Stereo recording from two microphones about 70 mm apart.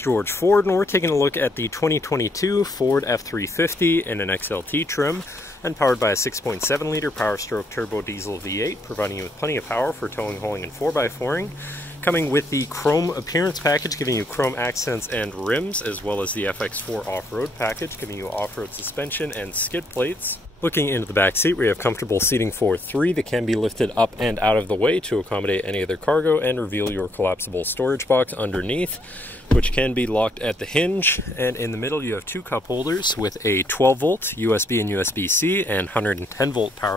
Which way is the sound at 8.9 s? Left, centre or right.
Left.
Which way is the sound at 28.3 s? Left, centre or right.
Left.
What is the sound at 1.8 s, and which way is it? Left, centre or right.
Speech, left.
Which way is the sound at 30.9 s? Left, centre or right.
Left.